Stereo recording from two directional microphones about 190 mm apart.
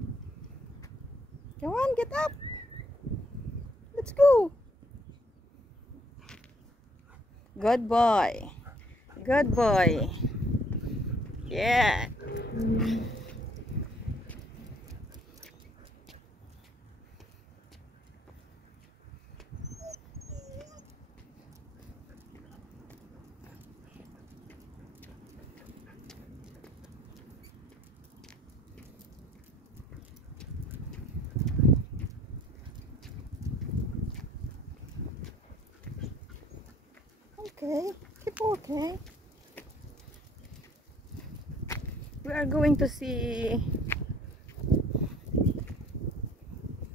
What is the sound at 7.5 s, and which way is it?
Speech, 5° left (ahead or behind).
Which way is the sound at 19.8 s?
35° right (ahead or behind).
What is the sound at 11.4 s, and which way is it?
Speech, centre (ahead or behind).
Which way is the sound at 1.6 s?
5° left (ahead or behind).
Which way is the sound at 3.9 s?
5° left (ahead or behind).